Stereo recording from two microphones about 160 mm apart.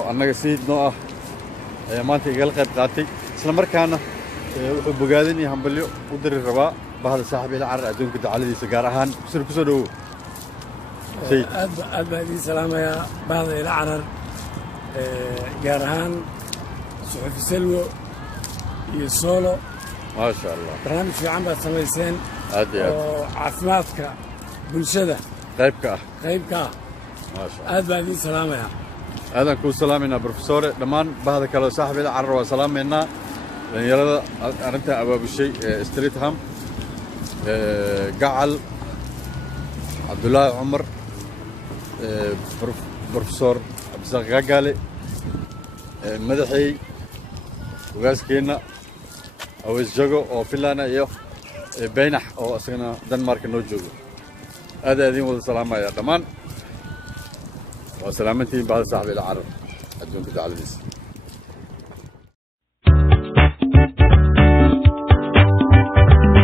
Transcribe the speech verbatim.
annaga sayid noo ah ayaa maanta igala qayb qaatay isla markaana wuxuu bogaadin iyo hambalyo u diri rabaa bahda saaxiibada carar adduunka dacaladiisa gaar ahaan sir ku soo dhawo sayid aad aad baan idin salaamayaa bahda ila carar gaar ahaan suxufi selwo iyo solo ma sha Allah barnaamij fiican baad samayseen aad iyo aad caafimaadka bulshada qaybka ah qaybka ah ma sha Allah aad baan idin salaamayaa aadan ku salaamayna professor dhamaan bahda kale saaxiibada carar waa salaamayna dhalinyarada arinta abaabushay street ham gacal Abdullahi Umar professor Abdullah Gagale madaxay ugaaskeena awees jago oo filana iyo baynax oo asagana Denmark noo joogo aad aadin wada salaamaya dhamaan waa salaamantiin bahda saaxiibada carar adduunka dacaladiisa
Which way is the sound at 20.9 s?
20° left (ahead or behind).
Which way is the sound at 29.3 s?
5° right (ahead or behind).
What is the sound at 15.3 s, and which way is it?
Speech, 10° left (ahead or behind).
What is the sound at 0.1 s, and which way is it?
Speech, 15° right (ahead or behind).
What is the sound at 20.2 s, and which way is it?
Speech, 10° right (ahead or behind).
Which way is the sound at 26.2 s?
20° left (ahead or behind).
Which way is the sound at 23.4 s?
15° left (ahead or behind).